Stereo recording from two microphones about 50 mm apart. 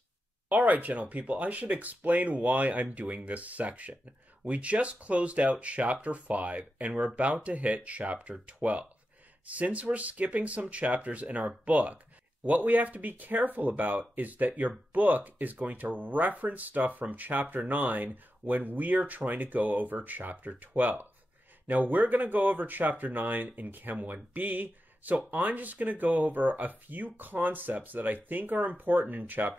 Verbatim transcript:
Alright, gentle people, I should explain why I'm doing this section. We just closed out chapter five, and we're about to hit chapter twelve. Since we're skipping some chapters in our book, what we have to be careful about is that your book is going to reference stuff from chapter nine when we are trying to go over chapter twelve. Now, we're going to go over chapter nine in Chem one B, so I'm just going to go over a few concepts that I think are important in chapter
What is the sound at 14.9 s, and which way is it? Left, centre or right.
Speech, right.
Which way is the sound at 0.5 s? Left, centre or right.
Right.